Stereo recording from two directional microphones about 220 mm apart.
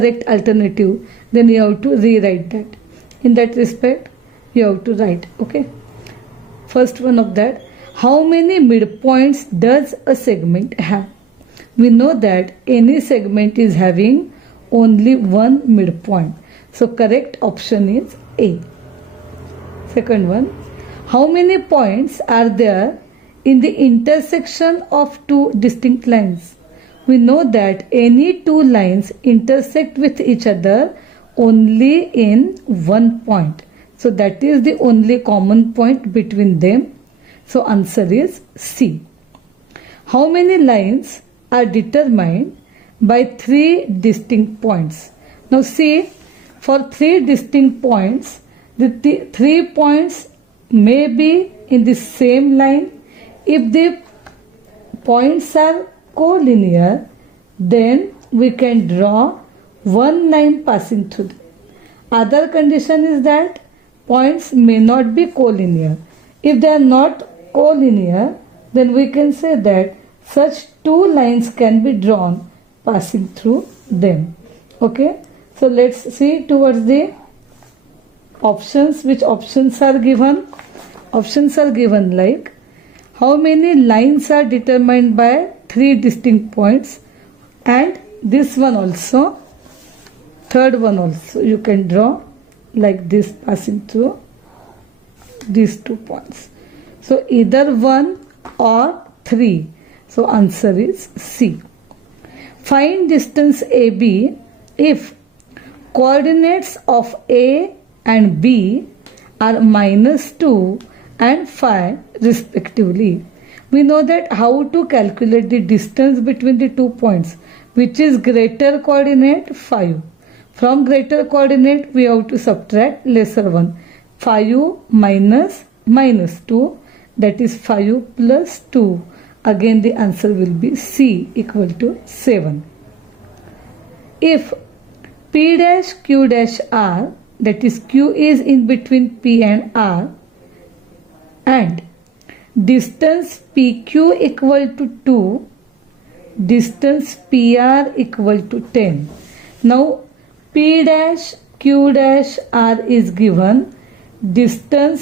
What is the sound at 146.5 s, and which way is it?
Speech, 45° right (ahead or behind).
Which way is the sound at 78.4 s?
35° right (ahead or behind).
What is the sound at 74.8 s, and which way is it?
Speech, 35° right (ahead or behind).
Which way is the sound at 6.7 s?
45° right (ahead or behind).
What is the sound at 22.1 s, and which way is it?
A woman's voice, 45° right (ahead or behind).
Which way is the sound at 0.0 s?
45° right (ahead or behind).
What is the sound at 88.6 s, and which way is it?
A woman's voice, 45° right (ahead or behind).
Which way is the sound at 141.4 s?
45° right (ahead or behind).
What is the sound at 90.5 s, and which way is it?
A woman's voice, 45° right (ahead or behind).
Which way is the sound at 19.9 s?
45° right (ahead or behind).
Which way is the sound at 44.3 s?
45° right (ahead or behind).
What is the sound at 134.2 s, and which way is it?
Speech, 45° right (ahead or behind).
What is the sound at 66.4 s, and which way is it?
Speech, 35° right (ahead or behind).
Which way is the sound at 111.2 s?
45° right (ahead or behind).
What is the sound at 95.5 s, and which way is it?
A woman's voice, 45° right (ahead or behind).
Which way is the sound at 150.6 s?
45° right (ahead or behind).